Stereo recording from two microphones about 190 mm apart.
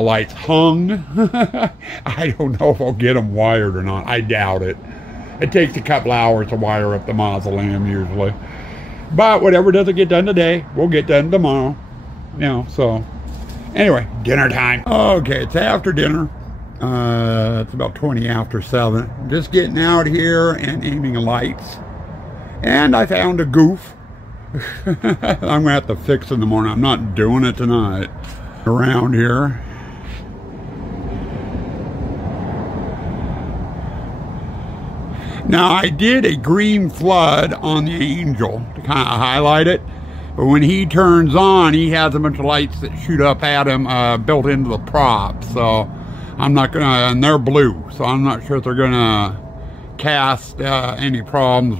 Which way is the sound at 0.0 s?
Centre (ahead or behind).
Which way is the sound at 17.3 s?
10° left (ahead or behind).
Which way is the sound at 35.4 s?
5° left (ahead or behind).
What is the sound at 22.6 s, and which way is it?
Speech, 10° left (ahead or behind).